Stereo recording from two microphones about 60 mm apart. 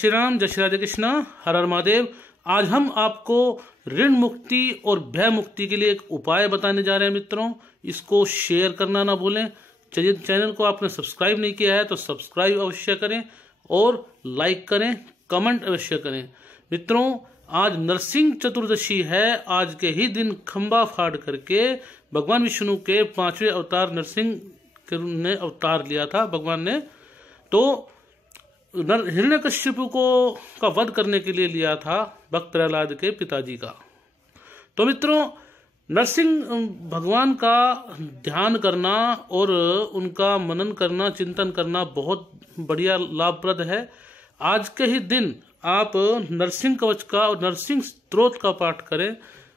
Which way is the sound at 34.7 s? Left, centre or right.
Right.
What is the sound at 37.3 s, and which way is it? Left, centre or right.
Speech, right.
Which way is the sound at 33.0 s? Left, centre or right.
Right.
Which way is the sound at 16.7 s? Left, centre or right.
Right.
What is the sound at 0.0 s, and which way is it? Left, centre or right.
Speech, right.